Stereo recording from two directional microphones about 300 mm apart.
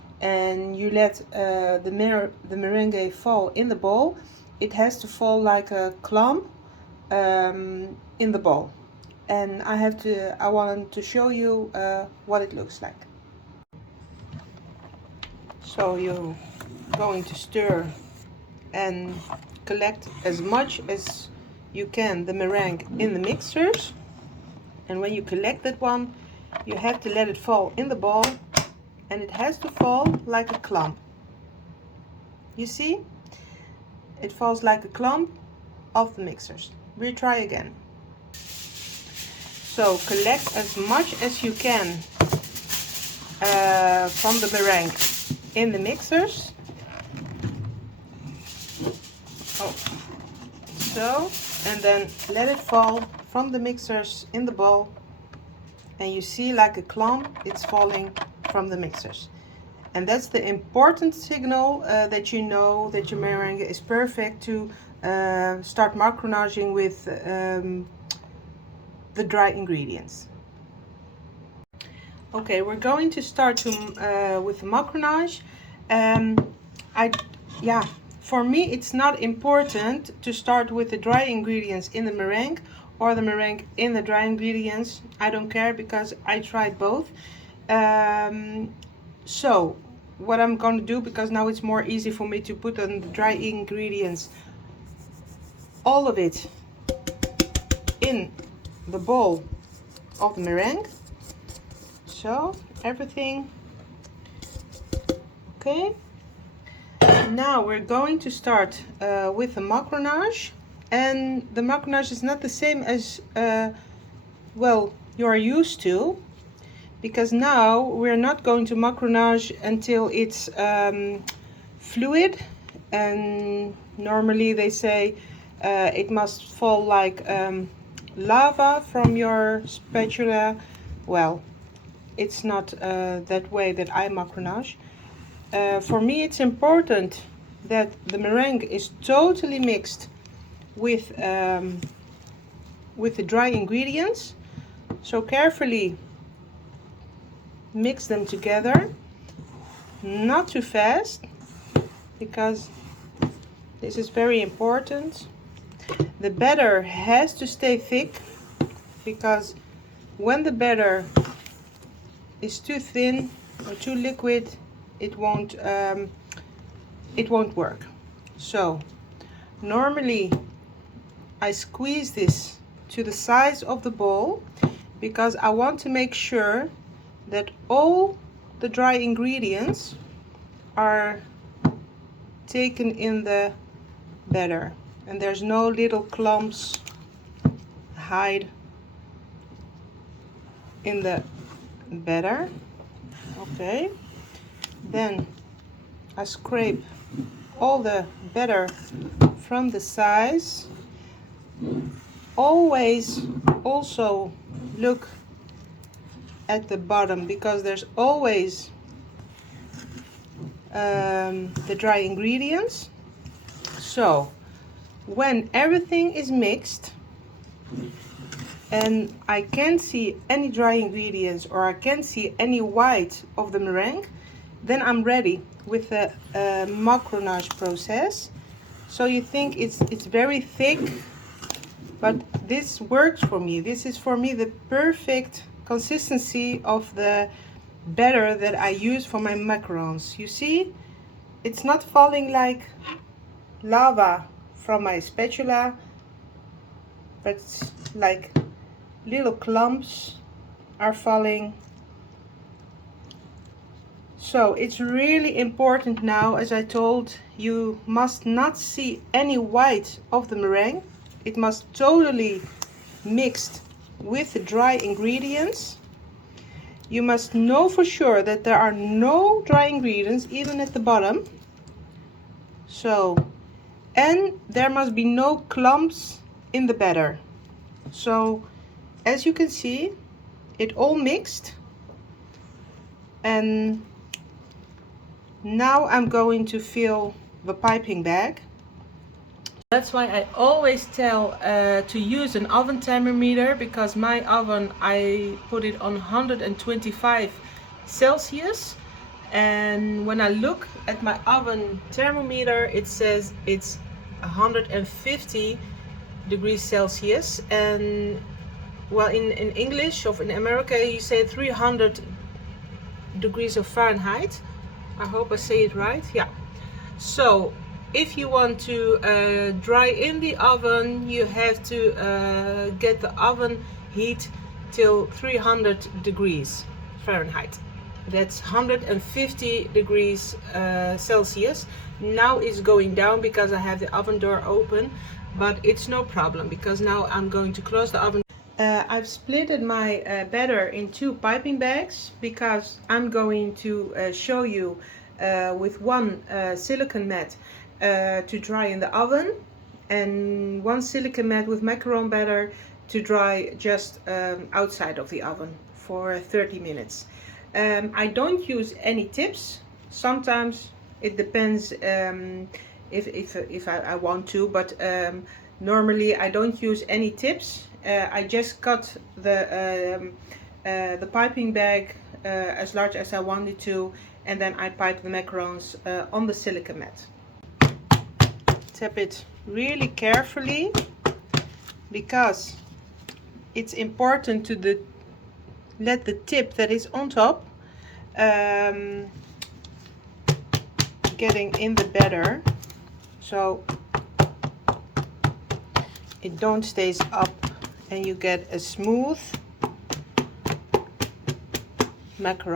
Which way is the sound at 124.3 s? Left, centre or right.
Left.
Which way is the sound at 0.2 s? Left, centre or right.
Centre.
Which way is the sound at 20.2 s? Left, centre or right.
Centre.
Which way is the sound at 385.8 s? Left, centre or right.
Centre.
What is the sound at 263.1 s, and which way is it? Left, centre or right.
Speech, centre.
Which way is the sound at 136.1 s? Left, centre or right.
Centre.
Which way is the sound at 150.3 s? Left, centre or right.
Centre.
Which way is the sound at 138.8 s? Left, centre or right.
Left.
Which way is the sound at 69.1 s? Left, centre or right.
Centre.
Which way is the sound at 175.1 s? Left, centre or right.
Centre.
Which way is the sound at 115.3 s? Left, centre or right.
Left.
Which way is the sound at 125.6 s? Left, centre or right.
Centre.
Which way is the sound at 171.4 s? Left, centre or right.
Centre.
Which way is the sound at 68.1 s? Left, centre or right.
Centre.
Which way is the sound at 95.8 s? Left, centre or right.
Centre.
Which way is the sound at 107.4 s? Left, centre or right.
Centre.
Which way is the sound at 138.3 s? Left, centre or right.
Centre.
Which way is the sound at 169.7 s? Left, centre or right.
Centre.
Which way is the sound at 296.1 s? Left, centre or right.
Centre.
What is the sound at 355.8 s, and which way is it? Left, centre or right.
Speech, centre.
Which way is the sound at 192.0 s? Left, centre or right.
Centre.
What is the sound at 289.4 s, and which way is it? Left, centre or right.
Speech, centre.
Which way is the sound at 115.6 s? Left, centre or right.
Centre.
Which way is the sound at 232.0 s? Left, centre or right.
Centre.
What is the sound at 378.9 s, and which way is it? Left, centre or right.
Speech, centre.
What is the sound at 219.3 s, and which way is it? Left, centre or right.
A woman's voice, centre.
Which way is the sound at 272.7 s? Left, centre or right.
Centre.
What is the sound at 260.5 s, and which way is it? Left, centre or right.
Speech, centre.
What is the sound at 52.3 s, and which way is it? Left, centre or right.
A woman's voice, centre.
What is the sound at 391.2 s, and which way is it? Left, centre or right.
Speech, centre.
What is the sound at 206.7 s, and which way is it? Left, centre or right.
Speech, centre.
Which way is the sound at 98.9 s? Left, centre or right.
Centre.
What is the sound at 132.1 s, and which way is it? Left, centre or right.
A woman's voice, centre.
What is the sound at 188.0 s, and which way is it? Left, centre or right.
Speech, centre.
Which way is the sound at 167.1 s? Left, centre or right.
Centre.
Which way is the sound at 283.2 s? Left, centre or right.
Centre.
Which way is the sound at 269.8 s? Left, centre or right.
Centre.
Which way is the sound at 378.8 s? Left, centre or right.
Centre.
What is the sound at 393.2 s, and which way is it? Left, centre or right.
Speech, centre.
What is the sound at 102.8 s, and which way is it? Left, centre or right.
Speech, centre.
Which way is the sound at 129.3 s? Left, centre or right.
Centre.